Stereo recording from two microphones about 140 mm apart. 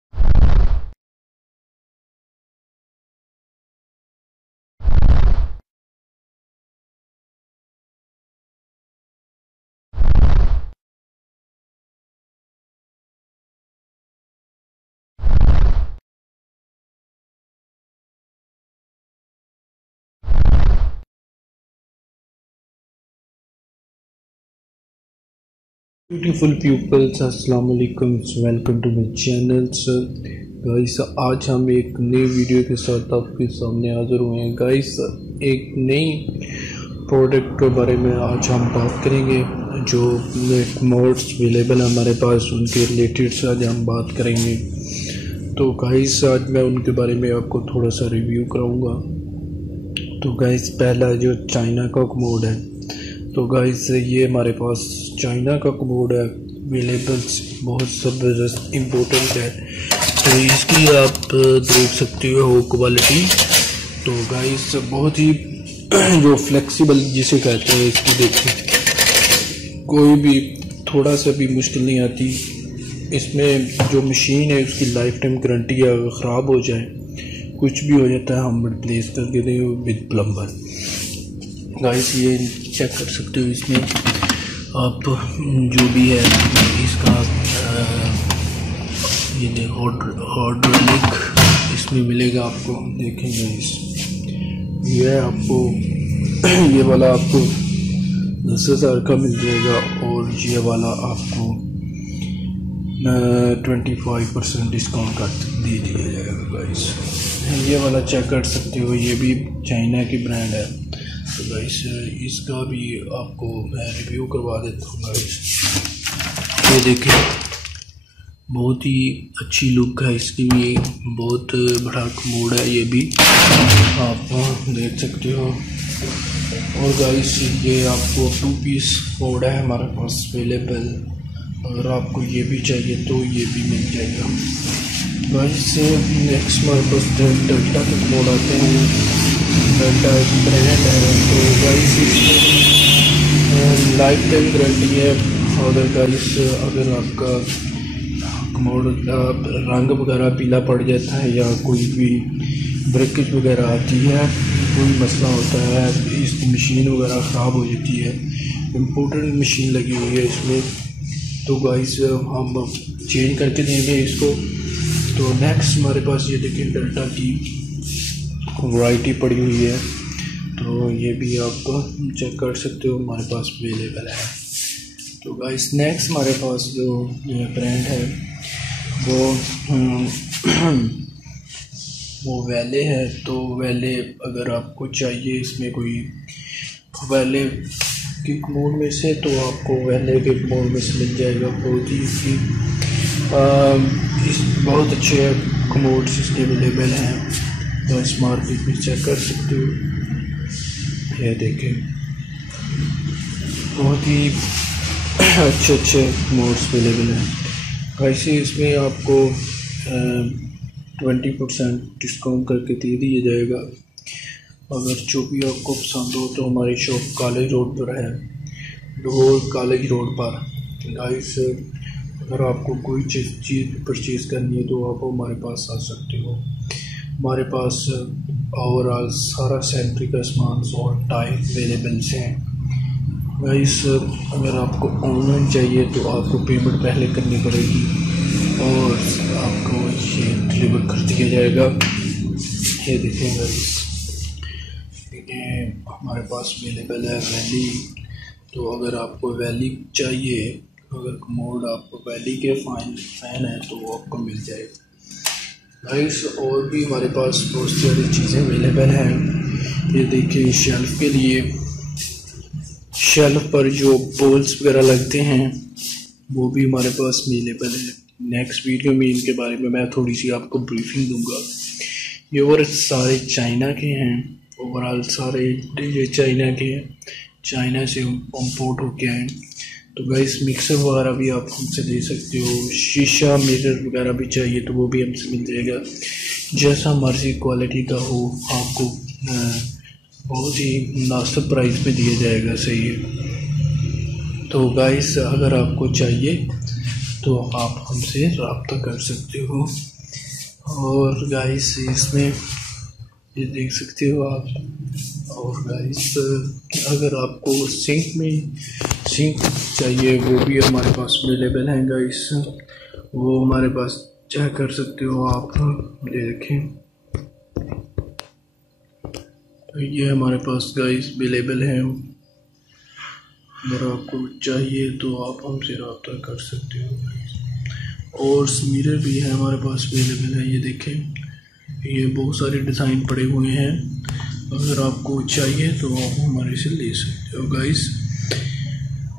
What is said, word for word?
Beautiful peoples, अस्सलाम वालेकुम, welcome to my channel. Guys आज हम एक नई वीडियो के साथ आपके सामने हाजिर हुए हैं। गाइस एक नई प्रोडक्ट के बारे में आज हम बात करेंगे। जो मोड्स अवेलेबल है हमारे पास उनके रिलेटेड से आज हम बात करेंगे। तो गाइस आज मैं उनके बारे में आपको थोड़ा सा रिव्यू कराऊंगा। तो गाइस पहला जो चाइना का कमोड है, तो गाइस ये हमारे पास चाइना का कमोड है, अवेलेबल्स बहुत ज़बरदस्त इम्पोर्टेंट है। तो इसकी आप देख सकते हो क्वालिटी। तो गाइस बहुत ही जो फ्लेक्सिबल जिसे कहते हैं, इसकी देखें कोई भी थोड़ा सा भी मुश्किल नहीं आती। इसमें जो मशीन है उसकी लाइफ टाइम गारंटी है, अगर ख़राब हो जाए कुछ भी हो जाता है हम रिप्लेस कर देते हैं विद प्लम्बर। गाइस ये चेक कर सकते हो, इसमें आप जो भी है इसका ये देखो हाइड्रोलिक इसमें मिलेगा आपको। देखेंगे इस ये आपको ये वाला आपको दस हज़ार का मिल जाएगा और ये वाला आपको ट्वेंटी फाइव परसेंट डिस्काउंट का दे दिया जाएगा। गाइस ये वाला चेक कर सकते हो, ये भी चाइना की ब्रांड है। तो गाइस इसका भी आपको मैं रिव्यू करवा देता हूँ। गाइस ये देखें बहुत ही अच्छी लुक है इसकी भी, बहुत बड़ा कमोड है ये भी, आप देख सकते हो। और गाइस ये आपको टू पीस कोड है हमारे पास अवेलेबल, अगर आपको ये भी चाहिए तो ये भी मिल जाएगा। गाइस नेक्स्ट हमारे पास डेल्टा के कमोड आते हैं, डेल्टा ब्रांड है। तो गाइस इसमें लाइफ टाइम गारंटी है। और गाइस अगर आपका कमोड रंग वगैरह पीला पड़ जाता है या कोई भी ब्रेकेज वगैरह आती है, कोई मसला होता है, इसकी मशीन वगैरह ख़राब हो जाती है, इम्पोर्टेंट मशीन लगी हुई है इसमें, तो गाइस हम चेंज करके देंगे इसको। तो नेक्स्ट हमारे पास ये देखिए डेल्टा की वैरायटी पड़ी हुई है, तो ये भी आप चेक कर सकते हो, हमारे पास अवेलेबल है। तो गाइस नेक्स्ट हमारे पास जो ब्रांड है वो वो वैले है। तो वैले अगर आपको चाहिए इसमें कोई वैले किक मोड में से, तो आपको वैले किक मोड में से मिल जाएगा। बहुत ही इसकी इस बहुत अच्छे मोड्स इसके अवेलेबल हैं, तो इस मार्केट में चेक कर सकते हो। ये देखें बहुत ही अच्छे अच्छे मोड्स अवेलेबल हैं। वैसे इसमें आपको ट्वेंटी परसेंट डिस्काउंट करके दे दिया जाएगा। अगर जो भी आपको पसंद हो तो हमारी शॉप कॉलेज रोड पर है, लाहौर कॉलेज रोड पर। गाइस अगर आपको कोई चीज़ चीज़ परचेज़ करनी है तो आप हमारे पास आ सकते हो। हमारे पास ओवरऑल सारा सैनिटरी का सामान और टाई अवेलेबल हैं। गाइस अगर आपको ऑनलाइन चाहिए तो आपको पेमेंट पहले करनी पड़ेगी और आपको ये डिलीवर कर दिया जाएगा। ये देखें गाइस, हमारे पास अवेलेबल है वैली। तो अगर आपको वैली चाहिए, अगर मोड आपको वैली के फाइन फ़ैन है तो वो आपको मिल जाएगा। गाइस और भी हमारे पास बहुत सारी चीज़ें अवेलेबल हैं। ये देखिए शेल्फ़ के लिए, शेल्फ़ पर जो बोल्स वगैरह लगते हैं वो भी हमारे पास अवेलेबल है। नेक्स्ट वीडियो में इनके बारे में मैं थोड़ी सी आपको ब्रीफिंग दूंगा। ये और सारे चाइना के हैं, ओवरऑल सारे ये चाइना के हैं, चाइना से इम्पोर्ट होके आए। तो गाइस मिक्सर वगैरह भी आप हमसे ले सकते हो। शीशा मिरर वगैरह भी चाहिए तो वो भी हमसे मिल जाएगा। जैसा मर्जी क्वालिटी का हो आपको बहुत ही मुनासिब प्राइस में दिया जाएगा। सही है। तो गाइस अगर आपको चाहिए तो आप हमसे रब्ता कर सकते हो। और गाइस इसमें ये देख सकते हो आप। और गाइस अगर आपको सिंक में सिंक चाहिए वो भी हमारे पास अवेलेबल हैं गाइस, वो हमारे पास चेक कर सकते हो आप। देखें ये हमारे पास गाइस अवेलेबल हैं। अगर आपको चाहिए तो आप हमसे रब्ता कर सकते हो। और मिरर भी है हमारे पास अवेलेबल है। ये देखें ये बहुत सारे डिज़ाइन पड़े हुए हैं। अगर आपको चाहिए तो आप हमारे से ले सकते हो गाइस।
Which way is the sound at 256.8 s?
5° left (ahead or behind).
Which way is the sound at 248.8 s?
5° right (ahead or behind).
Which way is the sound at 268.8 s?
5° right (ahead or behind).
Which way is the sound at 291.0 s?
5° right (ahead or behind).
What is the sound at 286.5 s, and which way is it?
Speech, centre (ahead or behind).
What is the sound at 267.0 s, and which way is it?
Speech, 5° left (ahead or behind).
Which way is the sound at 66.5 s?
5° right (ahead or behind).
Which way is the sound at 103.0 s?
5° right (ahead or behind).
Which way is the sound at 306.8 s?
Centre (ahead or behind).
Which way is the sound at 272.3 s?
5° right (ahead or behind).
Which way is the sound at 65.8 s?
20° right (ahead or behind).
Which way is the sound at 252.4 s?
5° right (ahead or behind).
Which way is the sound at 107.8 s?
5° right (ahead or behind).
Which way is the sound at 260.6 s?
15° left (ahead or behind).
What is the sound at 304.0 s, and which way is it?
Speech, centre (ahead or behind).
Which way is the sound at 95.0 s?
5° left (ahead or behind).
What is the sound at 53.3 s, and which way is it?
Speech, 15° right (ahead or behind).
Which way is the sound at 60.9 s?
Centre (ahead or behind).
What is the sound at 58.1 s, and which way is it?
Speech, 5° right (ahead or behind).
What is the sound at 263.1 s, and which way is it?
Speech, centre (ahead or behind).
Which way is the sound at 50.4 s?
5° right (ahead or behind).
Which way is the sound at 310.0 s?
Centre (ahead or behind).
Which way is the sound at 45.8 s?
5° right (ahead or behind).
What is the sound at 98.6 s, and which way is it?
Speech, centre (ahead or behind).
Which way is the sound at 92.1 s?
5° right (ahead or behind).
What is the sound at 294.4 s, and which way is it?
Speech, centre (ahead or behind).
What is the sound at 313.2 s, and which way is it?
Speech, 5° left (ahead or behind).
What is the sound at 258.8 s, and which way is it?
Speech, centre (ahead or behind).